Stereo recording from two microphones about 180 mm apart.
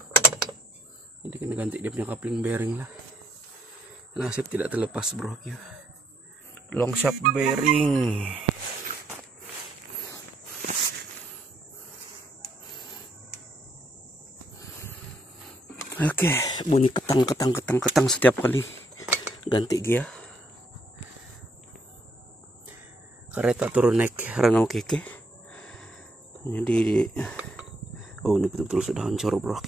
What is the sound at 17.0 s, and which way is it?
Speech, 20° left (ahead or behind).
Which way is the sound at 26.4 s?
5° left (ahead or behind).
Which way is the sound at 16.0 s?
10° left (ahead or behind).